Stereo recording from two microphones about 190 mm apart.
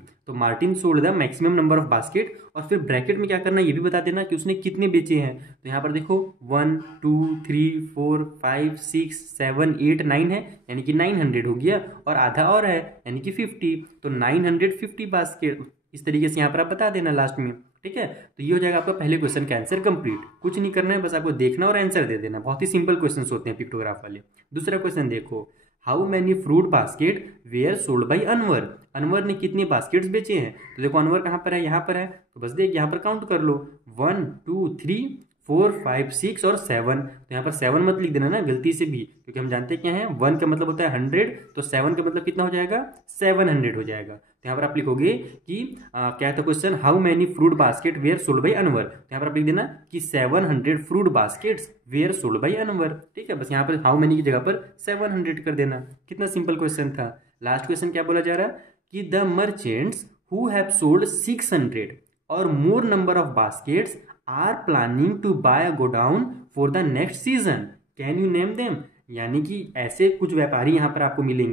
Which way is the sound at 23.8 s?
50° right (ahead or behind).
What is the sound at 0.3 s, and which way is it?
Speech, 50° right (ahead or behind).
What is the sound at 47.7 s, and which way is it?
Speech, 45° right (ahead or behind).